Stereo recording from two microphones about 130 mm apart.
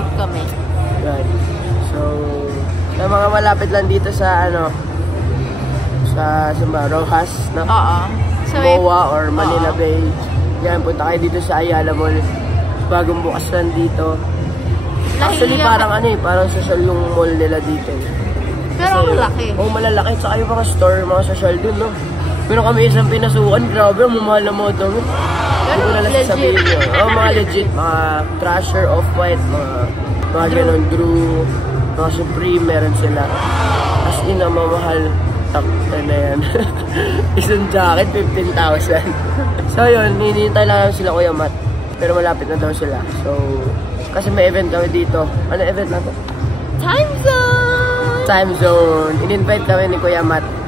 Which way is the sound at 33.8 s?
Centre (ahead or behind).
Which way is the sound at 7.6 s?
5° left (ahead or behind).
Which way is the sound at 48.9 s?
25° right (ahead or behind).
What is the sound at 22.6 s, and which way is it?
Speech, 40° right (ahead or behind).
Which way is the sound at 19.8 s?
50° right (ahead or behind).